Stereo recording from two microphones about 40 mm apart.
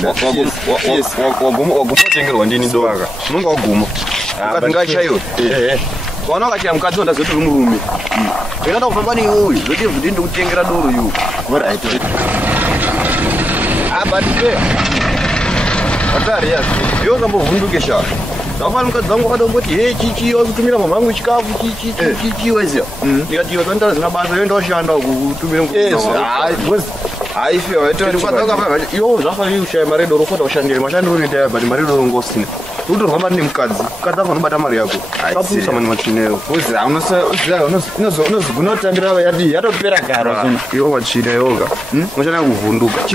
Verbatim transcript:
waguma waguma tengerwa ndini doka unonga waguma ukati ngachaiwe eh Kona wakati ya mkazi wanda zote umurume Ngata kufambani hui Zote vudindu kutengera doro yu What I do Ah but there Atari yes Yoza mbo vundu kesha Tafani mkazi zangu kada mboti Hey chichi yoza tumira mamangu chikafu Chichi chichi wezia Nikati yoza ntara zina baza Yendo washanda kutumira mkuzi Yes Aifi wa eto Yoza zafa yu shaya maredo Rokota washandiri Mashandiri unitaya Badi maredo rongosini Tudo rwamba ni mkazi Kaza kwa nubata mari yako Kapu sama ni machineo Uza unosa Uza unosa Unosa Unosa Gunota ngira yadi Yato pera karo Yo wachine yoga Mwachana kuvunduka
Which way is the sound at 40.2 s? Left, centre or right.
Centre.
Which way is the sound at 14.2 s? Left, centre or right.
Right.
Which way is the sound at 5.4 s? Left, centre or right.
Centre.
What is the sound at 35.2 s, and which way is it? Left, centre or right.
Speech, centre.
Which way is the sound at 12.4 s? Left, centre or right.
Right.